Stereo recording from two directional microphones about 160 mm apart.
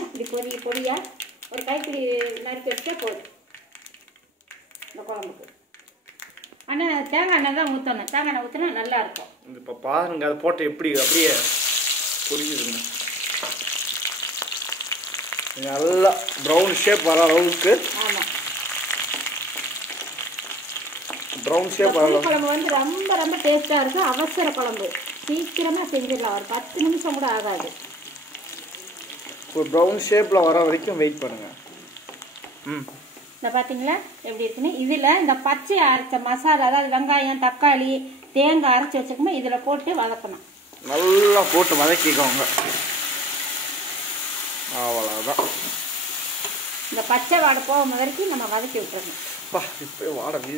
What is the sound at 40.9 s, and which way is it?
Speech, 5° left (ahead or behind).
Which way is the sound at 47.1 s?
40° right (ahead or behind).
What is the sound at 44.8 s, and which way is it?
Speech, 5° right (ahead or behind).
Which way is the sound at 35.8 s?
45° right (ahead or behind).